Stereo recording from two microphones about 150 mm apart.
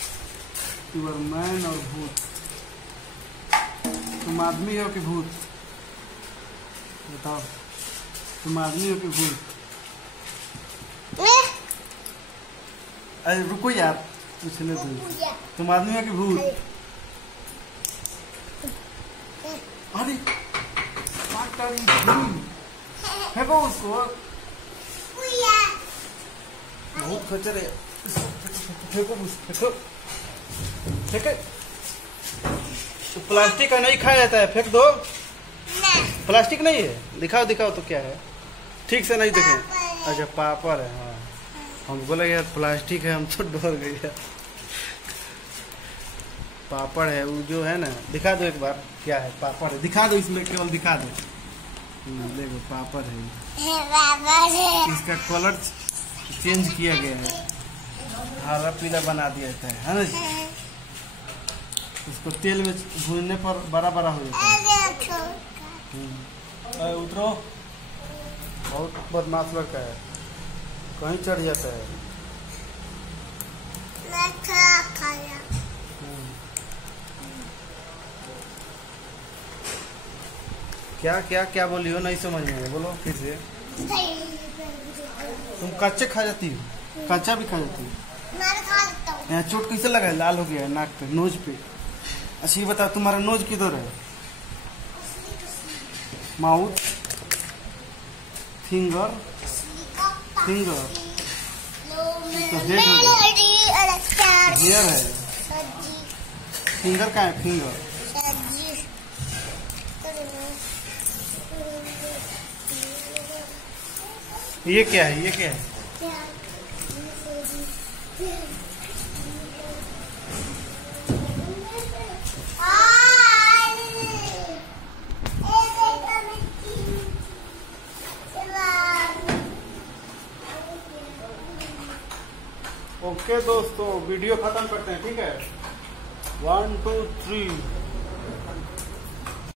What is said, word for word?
You are man और भूत, तुम आदमी हो कि भूत? बताओ, तुम आदमी हो कि भूत? अरे रुको यार, पूछने दो, तुम आदमी हो कि भूत? अरे फेंको उसको, बहुत खचर है, फेंको फेंको फेंको, प्लास्टिक का नहीं खाया जाता है, फेंक दो। प्लास्टिक नहीं है, दिखाओ दिखाओ तो क्या है, ठीक से नहीं देखें। अच्छा पापड़ है, हाँ हम बोले यार प्लास्टिक है, हम तो डर गए। पापड़ है वो जो है ना, दिखा दो एक बार क्या है। पापड़ है, दिखा दो, इसमें केवल दिखा दो। देखो पापड़ है, इसका कलर चेंज किया गया है, हरा पीला बना दिया जाता है, है ना। उसको तेल में भूनने पर बड़ा बड़ा हो जाता है। उतरो, बहुत बदमाश लड़का है, कहीं चढ़ जाता है। क्या क्या क्या बोली हो, नहीं समझ में, बोलो फिर से। तुम कच्चे खा जाती हो, कच्चा भी खा जाती हो। यहाँ चोट कैसे लगा है, लाल हो गया है नाक पे, नोज पे। अच्छा ये बताओ तुम्हारा नोज किधर है? माउथ, फिंगर, फिंगर, हेयर है, फिंगर कहाँ है? फिंगर, ये क्या है, ये क्या है? ओके दोस्तों, वीडियो खत्म करते हैं, ठीक है। One two three.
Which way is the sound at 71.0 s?
20° left (ahead or behind).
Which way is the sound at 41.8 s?
15° left (ahead or behind).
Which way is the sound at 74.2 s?
15° right (ahead or behind).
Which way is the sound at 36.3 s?
Centre (ahead or behind).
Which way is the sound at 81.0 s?
15° left (ahead or behind).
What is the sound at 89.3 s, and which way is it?
Speech, 15° left (ahead or behind).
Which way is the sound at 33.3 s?
15° left (ahead or behind).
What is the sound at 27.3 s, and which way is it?
Speech, 30° left (ahead or behind).